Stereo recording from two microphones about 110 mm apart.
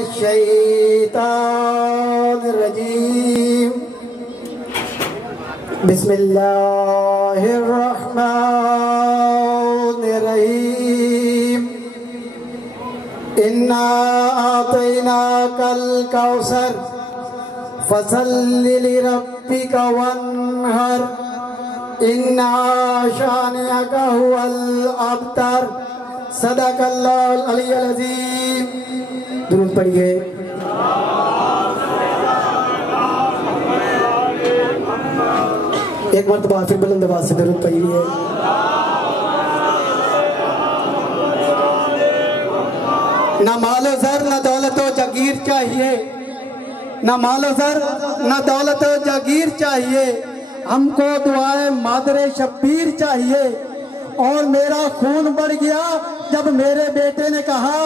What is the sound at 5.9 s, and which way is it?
Music, 35° left (ahead or behind).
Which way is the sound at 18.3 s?
40° left (ahead or behind).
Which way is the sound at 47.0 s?
15° left (ahead or behind).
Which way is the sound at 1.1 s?
35° left (ahead or behind).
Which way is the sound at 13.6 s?
40° left (ahead or behind).